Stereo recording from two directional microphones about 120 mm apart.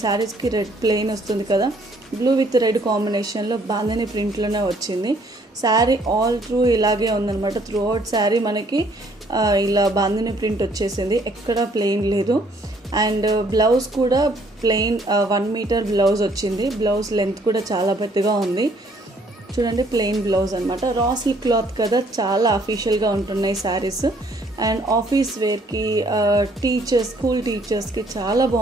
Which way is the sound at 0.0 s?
30° right (ahead or behind).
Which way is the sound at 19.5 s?
30° right (ahead or behind).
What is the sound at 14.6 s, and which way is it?
Speech, 30° right (ahead or behind).